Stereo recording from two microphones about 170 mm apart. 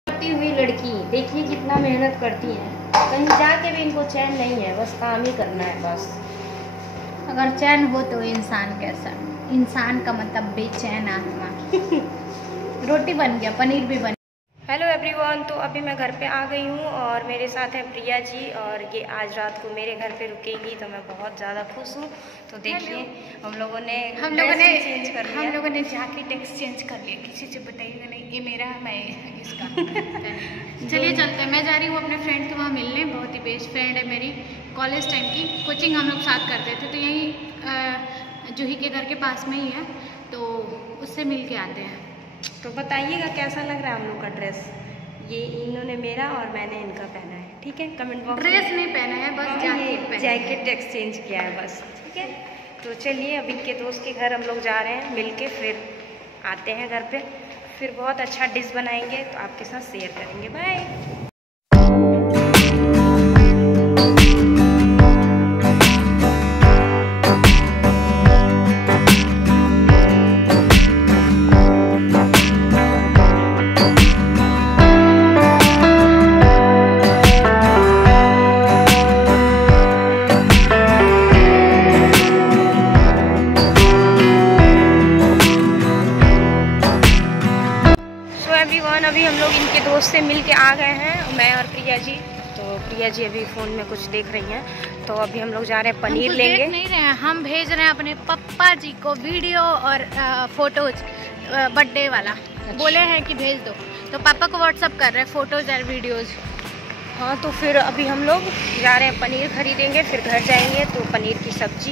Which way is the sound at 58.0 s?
5° left (ahead or behind).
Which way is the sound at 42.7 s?
Centre (ahead or behind).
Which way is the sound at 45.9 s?
10° right (ahead or behind).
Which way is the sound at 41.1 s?
20° left (ahead or behind).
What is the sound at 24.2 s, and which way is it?
A woman's voice, 25° left (ahead or behind).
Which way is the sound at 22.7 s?
Centre (ahead or behind).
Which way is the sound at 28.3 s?
15° left (ahead or behind).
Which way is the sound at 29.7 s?
Centre (ahead or behind).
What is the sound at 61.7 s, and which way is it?
Music, centre (ahead or behind).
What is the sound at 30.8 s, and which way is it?
A woman's voice, 30° left (ahead or behind).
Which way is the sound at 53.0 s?
Centre (ahead or behind).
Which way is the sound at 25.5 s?
20° left (ahead or behind).